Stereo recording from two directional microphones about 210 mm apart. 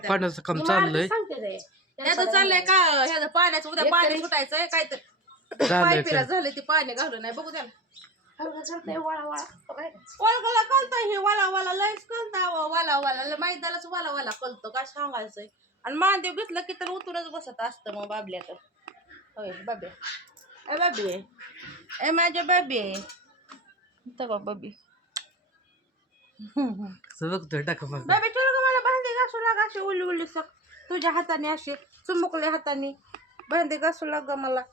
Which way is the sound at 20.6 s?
30° right (ahead or behind).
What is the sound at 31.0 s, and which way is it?
A woman's voice, 20° right (ahead or behind).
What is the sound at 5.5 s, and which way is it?
Speech, centre (ahead or behind).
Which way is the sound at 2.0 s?
40° right (ahead or behind).